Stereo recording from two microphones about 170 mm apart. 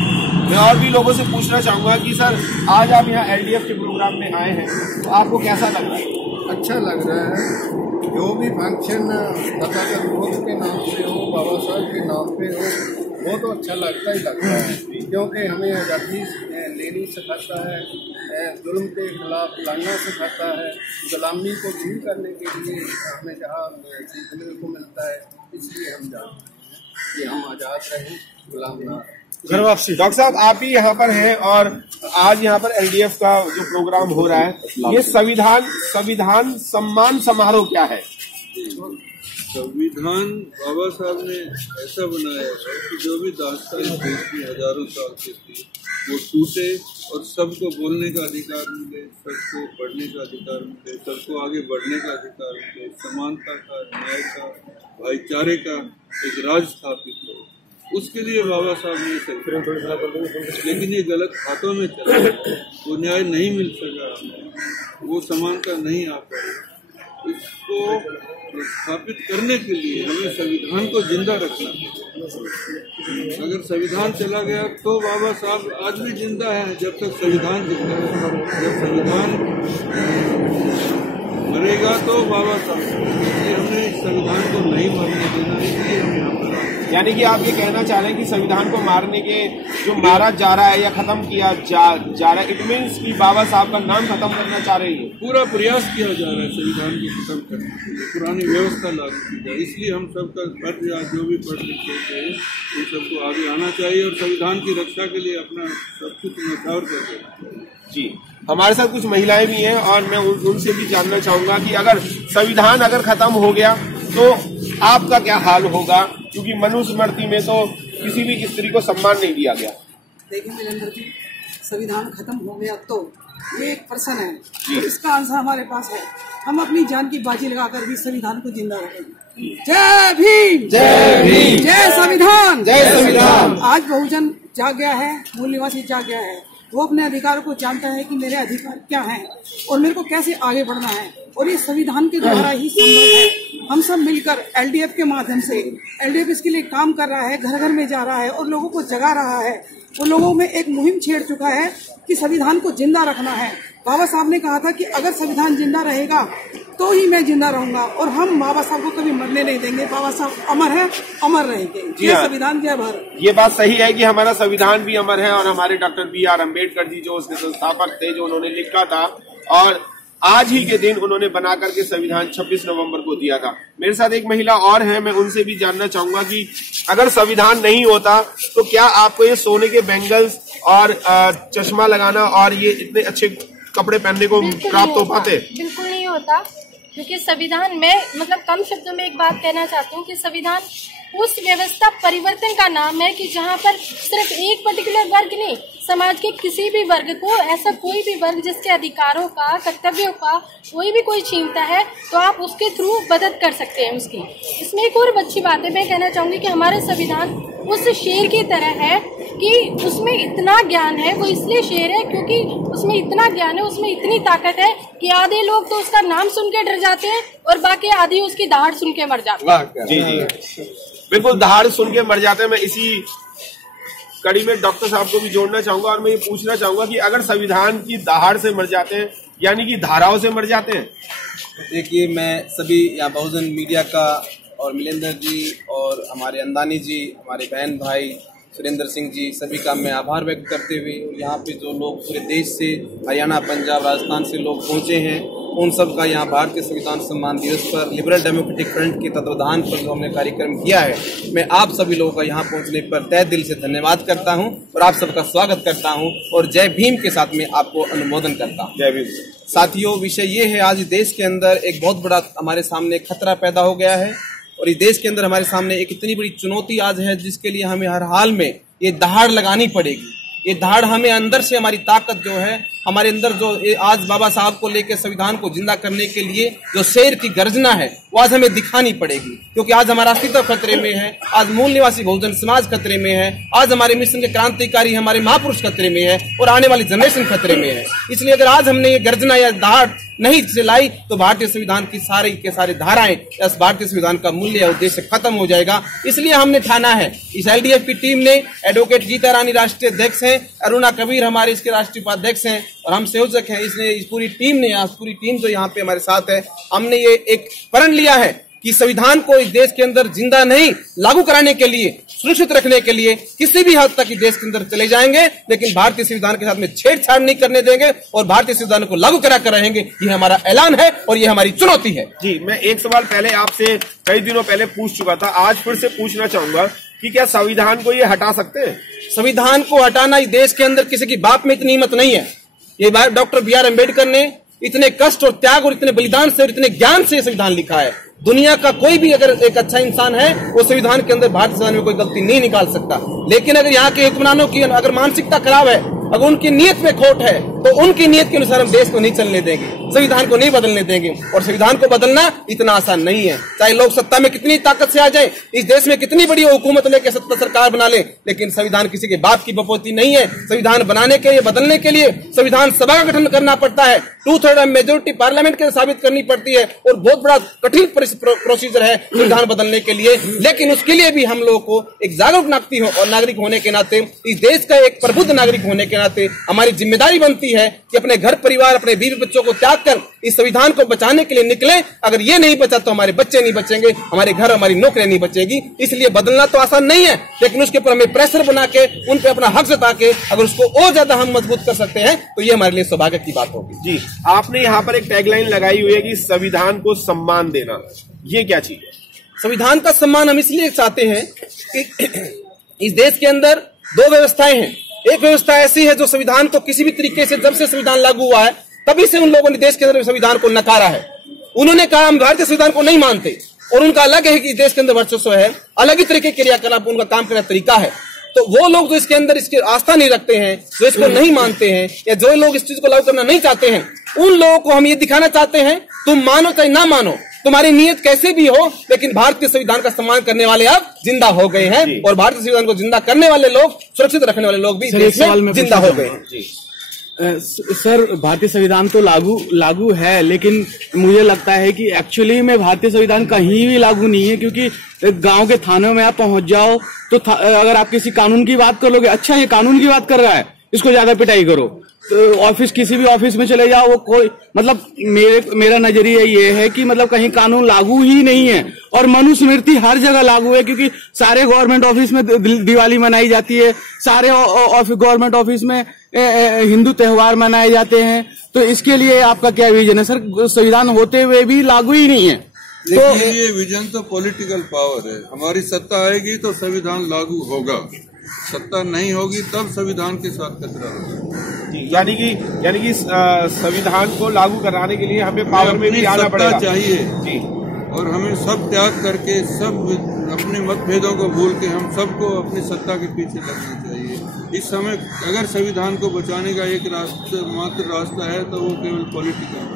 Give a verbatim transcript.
मैं और भी लोगों से पूछना चाहूँगा कि सर आज आप यहाँ एल डी एफ के प्रोग्राम में आए हैं तो आपको कैसा लग रहा है? अच्छा लग रहा है। जो भी फंक्शन बताकर बोध के नाम से हो, बाबा साहब के नाम पे हो, वो तो अच्छा लगता ही लगता है, क्योंकि हमें आज़ादी लेनी सिखाता है, जुल्म के खिलाफ लड़ना सिखाता है, गुलामी को दूर करने के लिए हमें जहाँ सीखने को मिलता है, इसलिए हम जानते हैं कि हम आज़ाद रहें, गुलाम ना। घर वापसी डॉक्टर साहब आप भी यहाँ पर हैं और आज यहाँ पर एल डी एफ का जो प्रोग्राम हो रहा है, ये संविधान संविधान सम्मान समारोह क्या है? संविधान बाबा साहब ने ऐसा बनाया है कि जो भी दास्तान देश की हजारों साल से थी वो टूटे और सबको बोलने का अधिकार मिले, सबको पढ़ने का अधिकार मिले, सबको आगे बढ़ने का अधिकार मिले, समानता का, न्याय का, भाईचारे का एक राज स्थापित हो। उसके लिए बाबा साहब ने सही, लेकिन ये गलत हाथों में चला, वो न्याय नहीं मिल सका, वो समानता नहीं आ पाई। इसको स्थापित करने के लिए हमें संविधान को जिंदा रखना है। अगर संविधान चला गया तो बाबा साहब आज भी जिंदा है, जब तक संविधान जिंदा है। जब संविधान मरेगा तो बाबा साहब, इसलिए हमने संविधान को नहीं मरने देना, इसलिए हम यहाँ पर आए। यानी कि आप ये कहना चाह रहे हैं कि संविधान को मारने के जो मारा जा रहा है या खत्म किया जा, जा रहा है, इट मीन्स कि बाबा साहब का नाम खत्म करना चाह रही है। पूरा प्रयास किया जा रहा है संविधान को खत्म करने के लिए, पुरानी व्यवस्था लागू की जाए। इसलिए हम सबका फर्ज आज जो भी पढ़ लिखे थे उन सबको आगे आना चाहिए और संविधान की रक्षा के लिए अपना सब कुछ न्यौछावर कर देना चाहिए। जी हमारे साथ कुछ महिलाएं भी हैं और मैं उन, उनसे भी जानना चाहूंगा कि अगर संविधान अगर खत्म हो गया तो आपका क्या हाल होगा, क्योंकि मनुस्मृति में तो किसी भी स्त्री को सम्मान नहीं दिया गया। देखिए मिलेंद्र जी, संविधान खत्म हो गया तो ये एक प्रश्न है, तो इसका आंसर हमारे पास है। हम अपनी जान की बाजी लगाकर भी संविधान को जिंदा रखेंगे। जय भीम, जय भीम, जय संविधान, जय संविधान। आज बहुजन जाग गया है, मूल निवासी जाग गया है। वो अपने अधिकार को जानता है कि मेरे अधिकार क्या हैं और मेरे को कैसे आगे बढ़ना है, और ये संविधान के द्वारा ही संभव है। हम सब मिलकर एल डी एफ के माध्यम से, एल डी एफ इसके लिए काम कर रहा है, घर घर में जा रहा है और लोगों को जगा रहा है। वो लोगों में एक मुहिम छेड़ चुका है कि संविधान को जिंदा रखना है। बाबा साहब ने कहा था कि अगर संविधान जिंदा रहेगा तो ही मैं जिंदा रहूंगा, और हम बाबा साहब को कभी मरने नहीं देंगे। बाबा साहब अमर है, अमर रहेंगे। जय संविधान, जय भारत। ये बात सही है कि हमारा संविधान भी अमर है और हमारे doctor B are Ambedkar ji जो उसके संस्थापक थे, जो उन्होंने लिखा था और आज ही के दिन उन्होंने बना करके संविधान छब्बीस नवंबर को दिया था। मेरे साथ एक महिला और है, मैं उनसे भी जानना चाहूंगा कि अगर संविधान नहीं होता तो क्या आपको ये सोने के बैंगल्स और चश्मा लगाना और ये इतने अच्छे कपड़े पहनने को प्राप्त हो पाते? बिल्कुल नहीं होता, क्योंकि संविधान में मतलब कम शब्दों में एक बात कहना चाहती हूँ कि संविधान उस व्यवस्था परिवर्तन का नाम है कि जहाँ पर सिर्फ एक पर्टिकुलर वर्ग नहीं, समाज के किसी भी वर्ग को, ऐसा कोई भी वर्ग जिसके अधिकारों का, कर्तव्यों का कोई भी कोई छीनता है तो आप उसके थ्रू मदद कर सकते हैं उसकी। इसमें एक और अच्छी बात है, मैं कहना चाहूंगी कि हमारा संविधान उस शेर की तरह है कि उसमें इतना ज्ञान है। वो इसलिए शेर है क्योंकि उसमें इतना ज्ञान है, उसमें इतनी ताकत है कि आधे लोग तो उसका नाम सुन के डर जाते हैं और बाकी आधी उसकी दहाड़ सुन के मर जाते हैं। जी जी बिल्कुल, दहाड़ सुन के मर जाते हैं। मैं इसी कड़ी में डॉक्टर साहब को भी जोड़ना चाहूंगा और मैं ये पूछना चाहूंगा कि अगर संविधान की दहाड़ से मर जाते हैं यानी कि धाराओं से मर जाते हैं? देखिए, मैं सभी यहाँ बहुजन मीडिया का और मिलेंद्र जी और हमारे अंदानी जी, हमारे बहन भाई सुरेंद्र सिंह जी, सभी का मैं आभार व्यक्त करते हुए यहाँ पे जो लोग पूरे देश से, हरियाणा, पंजाब, राजस्थान से लोग पहुँचे हैं, उन सब का यहाँ भारतीय संविधान सम्मान दिवस पर लिबरल डेमोक्रेटिक फ्रंट के तत्वाधान पर जो हमने कार्यक्रम किया है, मैं आप सभी लोगों का यहाँ पहुँचने पर तहे दिल से धन्यवाद करता हूँ और आप सबका स्वागत करता हूँ और जय भीम के साथ में आपको अनुमोदन करता हूँ। जय भीम। साथियों, विषय ये है, आज देश के अंदर एक बहुत बड़ा हमारे सामने खतरा पैदा हो गया है और इस देश के अंदर हमारे सामने एक इतनी बड़ी चुनौती आज है जिसके लिए हमें हर हाल में ये दहाड़ लगानी पड़ेगी। ये दहाड़ हमें अंदर से, हमारी ताकत जो है हमारे अंदर, जो आज बाबा साहब को लेकर संविधान को जिंदा करने के लिए जो शेर की गर्जना है वो आज हमें दिखानी पड़ेगी, क्योंकि आज हमारा अस्तित्व खतरे में है, आज मूल निवासी बहुजन समाज खतरे में है, आज हमारे मिशन के क्रांतिकारी हमारे महापुरुष खतरे में है और आने वाली जनरेशन खतरे में है। इसलिए अगर आज हमने ये गर्जना या दहाड़ नहीं चलाई तो भारतीय संविधान की सारी के सारे धाराएं, इस भारतीय संविधान का मूल्य या उद्देश्य खत्म हो जाएगा। इसलिए हमने ठाना है, इस एलडीएफ की टीम ने, एडवोकेट गीता रानी राष्ट्रीय अध्यक्ष हैं, अरुणा कबीर हमारे इसके राष्ट्रीय उपाध्यक्ष हैं और हम संयोजक हैं, इसने इस पूरी टीम ने, आज पूरी टीम जो यहाँ पे हमारे साथ है, हमने ये एक प्रण लिया है कि संविधान को इस देश के अंदर जिंदा नहीं, लागू कराने के लिए, सुरक्षित रखने के लिए किसी भी हद तक इस देश के अंदर चले जाएंगे, लेकिन भारतीय संविधान के साथ में छेड़छाड़ नहीं करने देंगे और भारतीय संविधान को लागू करा कर रहेंगे। ये हमारा ऐलान है और ये हमारी चुनौती है। जी, मैं एक सवाल पहले आपसे कई दिनों पहले पूछ चुका था, आज फिर से पूछना चाहूंगा कि क्या संविधान को ये हटा सकते हैं? संविधान को हटाना इस देश के अंदर किसी की बाप में इतनी हिम्मत नहीं है। ये डॉक्टर बी आर अम्बेडकर ने इतने कष्ट और त्याग और इतने बलिदान से और इतने ज्ञान से संविधान लिखा है। दुनिया का कोई भी अगर एक अच्छा इंसान है वो संविधान के अंदर भारतीय संविधान में कोई गलती नहीं निकाल सकता। लेकिन अगर यहाँ के हुक्मरानों की अगर मानसिकता खराब है, अगर उनकी नीयत में खोट है, तो उनकी नीयत के अनुसार हम देश को नहीं चलने देंगे, संविधान को नहीं बदलने देंगे। और संविधान को बदलना इतना आसान नहीं है, चाहे लोग सत्ता में कितनी ताकत से आ जाएं, इस देश में कितनी बड़ी हुकूमत लेकर सत्ता सरकार बना ले, लेकिन संविधान किसी के बाप की बपोती नहीं है। संविधान बनाने के लिए, बदलने के लिए संविधान सभा का गठन करना पड़ता है, टू थर्ड मेजोरिटी पार्लियामेंट के साबित करनी पड़ती है और बहुत बड़ा कठिन प्रोसीजर है संविधान बदलने के लिए। लेकिन उसके लिए भी हम लोगों को एक जागरूक नागरिक हो और नागरिक होने के नाते, इस देश का एक प्रबुद्ध नागरिक होने के नाते हमारी जिम्मेदारी बनती है कि अपने घर परिवार, अपने बीवी बच्चों को त्याग कर इस संविधान को बचाने के लिए निकले। अगर ये नहीं बचा तो हमारे बच्चे नहीं बचेंगे, हमारे घर, हमारी नौकरियां नहीं बचेगी। इसलिए बदलना तो आसान नहीं है, लेकिन उसके ऊपर हमें प्रेशर बना के, उन पर अपना हक जता के अगर उसको और ज्यादा हम मजबूत कर सकते हैं तो ये हमारे लिए सौभाग्य की बात होगी। जी, आपने यहाँ पर एक टैगलाइन लगाई हुई है कि संविधान को सम्मान देना, ये क्या चीज है? संविधान का सम्मान हम इसलिए चाहते हैं कि इस देश के अंदर दो व्यवस्थाएं हैं। एक व्यवस्था ऐसी है जो संविधान को किसी भी तरीके से, जब से संविधान लागू हुआ है तभी से उन लोगों ने देश के अंदर संविधान को नकारा है। उन्होंने कहा हम भारतीय संविधान को नहीं मानते और उनका अलग है कि देश के अंदर वर्चस्व है, अलग ही तरीके के क्रियाकलाप, उनका काम करने का तरीका है। तो वो लोग जो इसके अंदर इसकी आस्था नहीं रखते हैं, जो इसको नहीं मानते हैं या जो लोग इस चीज को लागू करना नहीं चाहते हैं, उन लोगों को हम ये दिखाना चाहते हैं, तुम मानो चाहे ना मानो, तुम्हारी नीयत कैसे भी हो, लेकिन भारतीय संविधान का सम्मान करने वाले अब जिंदा हो गए हैं और भारतीय संविधान को जिंदा करने वाले लोग, सुरक्षित रखने वाले लोग भी देश में जिंदा हो गए हैं। सर, भारतीय संविधान तो लागू लागू है, लेकिन मुझे लगता है कि एक्चुअली में भारतीय संविधान कहीं भी लागू नहीं है, क्योंकि गांव के थानों में आप पहुंच जाओ तो अगर आप किसी कानून की बात कर लोगे, अच्छा ये कानून की बात कर रहा है, इसको ज्यादा पिटाई करो। तो ऑफिस, किसी भी ऑफिस में चले जाओ, वो कोई, मतलब मेरे मेरा नजरिया ये है कि मतलब कहीं कानून लागू ही नहीं है और मनुस्मृति हर जगह लागू है, क्योंकि सारे गवर्नमेंट ऑफिस में दिवाली मनाई जाती है, सारे गवर्नमेंट ऑफिस में हिंदू त्योहार मनाए जाते हैं। तो इसके लिए आपका क्या विजन है? सर, संविधान होते हुए भी लागू ही नहीं है। तो ये विजन तो पॉलिटिकल पावर है, हमारी सत्ता आएगी तो संविधान लागू होगा, सत्ता नहीं होगी तब संविधान के साथ खतरा होगा। यानी कि यानी कि संविधान को लागू कराने के लिए हमें पावर में भी आना पड़ेगा चाहिए जी, और हमें सब त्याग करके, सब अपने मतभेदों को भूल के हम सबको अपनी सत्ता के पीछे लगना चाहिए। इस समय अगर संविधान को बचाने का एक रास्ता, मात्र रास्ता है तो वो केवल पॉलिटिकल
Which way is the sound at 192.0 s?
Centre (ahead or behind).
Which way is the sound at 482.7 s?
10° right (ahead or behind).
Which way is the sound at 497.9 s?
Centre (ahead or behind).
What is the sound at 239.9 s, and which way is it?
A man's voice, 5° left (ahead or behind).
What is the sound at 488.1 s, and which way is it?
Speech, centre (ahead or behind).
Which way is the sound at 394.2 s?
10° right (ahead or behind).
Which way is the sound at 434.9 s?
40° left (ahead or behind).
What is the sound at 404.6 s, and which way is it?
Speech, centre (ahead or behind).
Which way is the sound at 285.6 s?
Centre (ahead or behind).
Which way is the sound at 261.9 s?
5° left (ahead or behind).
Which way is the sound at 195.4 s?
5° left (ahead or behind).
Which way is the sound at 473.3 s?
30° left (ahead or behind).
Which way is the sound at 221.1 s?
25° right (ahead or behind).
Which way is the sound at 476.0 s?
15° left (ahead or behind).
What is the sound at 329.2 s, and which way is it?
Speech, centre (ahead or behind).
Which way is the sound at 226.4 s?
10° right (ahead or behind).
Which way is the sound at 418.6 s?
Centre (ahead or behind).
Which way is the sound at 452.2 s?
45° left (ahead or behind).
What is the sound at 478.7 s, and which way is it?
Speech, centre (ahead or behind).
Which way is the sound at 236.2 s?
5° left (ahead or behind).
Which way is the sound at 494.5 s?
Centre (ahead or behind).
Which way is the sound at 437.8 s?
45° left (ahead or behind).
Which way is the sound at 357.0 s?
Centre (ahead or behind).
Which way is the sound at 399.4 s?
Centre (ahead or behind).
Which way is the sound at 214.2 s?
5° left (ahead or behind).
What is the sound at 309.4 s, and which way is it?
Speech, centre (ahead or behind).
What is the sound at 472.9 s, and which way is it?
A man's voice, 45° left (ahead or behind).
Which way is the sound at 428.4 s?
5° left (ahead or behind).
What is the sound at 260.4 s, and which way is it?
A man's voice, 5° left (ahead or behind).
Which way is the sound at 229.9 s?
10° right (ahead or behind).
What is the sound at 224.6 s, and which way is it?
Speech, 15° right (ahead or behind).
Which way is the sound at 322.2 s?
10° right (ahead or behind).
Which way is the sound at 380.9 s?
Centre (ahead or behind).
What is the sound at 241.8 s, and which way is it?
A man's voice, 5° left (ahead or behind).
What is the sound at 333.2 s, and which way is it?
A man's voice, centre (ahead or behind).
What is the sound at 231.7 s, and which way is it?
A woman's voice, centre (ahead or behind).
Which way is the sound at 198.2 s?
Centre (ahead or behind).